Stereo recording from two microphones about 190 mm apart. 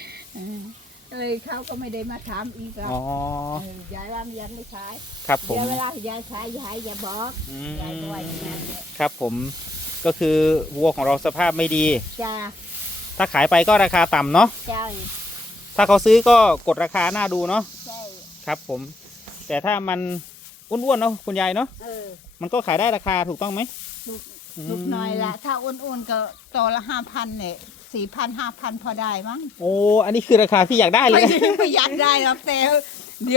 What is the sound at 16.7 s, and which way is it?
Speech, 5° left (ahead or behind).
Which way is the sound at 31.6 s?
90° left.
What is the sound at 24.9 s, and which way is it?
Speech, 90° left.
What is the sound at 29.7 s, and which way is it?
Speech, 5° left (ahead or behind).